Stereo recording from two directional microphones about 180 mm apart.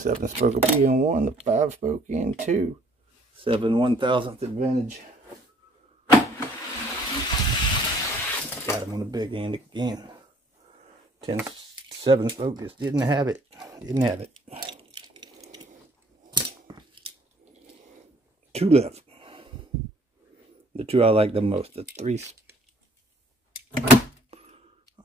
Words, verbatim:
Seven spoke will be in one, the five spoke in two. Seven one thousandth advantage. Got him on the big end again. Ten seven spoke just didn't have it. Didn't have it. Two left. The two I like the most, the three.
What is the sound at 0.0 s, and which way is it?
Speech, 45° right (ahead or behind).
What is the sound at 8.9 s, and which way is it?
Speech, 25° right (ahead or behind).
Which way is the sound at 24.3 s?
35° right (ahead or behind).